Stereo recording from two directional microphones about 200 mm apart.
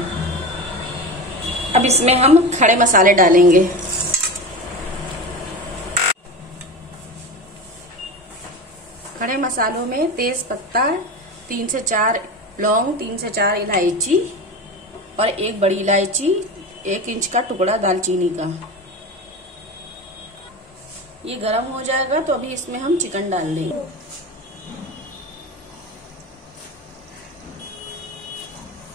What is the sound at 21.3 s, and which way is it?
Speech, 30° right (ahead or behind).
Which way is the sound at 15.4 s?
35° right (ahead or behind).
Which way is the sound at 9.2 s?
45° right (ahead or behind).